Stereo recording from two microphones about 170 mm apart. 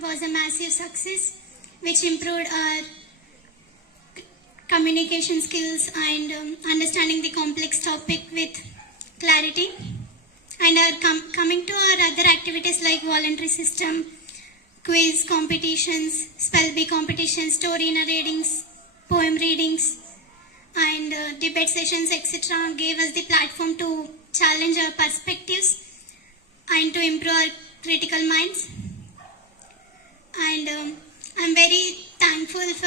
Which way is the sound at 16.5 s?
70° left (ahead or behind).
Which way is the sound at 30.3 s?
70° left (ahead or behind).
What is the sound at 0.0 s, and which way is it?
A woman's voice, 60° left (ahead or behind).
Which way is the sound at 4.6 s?
65° left (ahead or behind).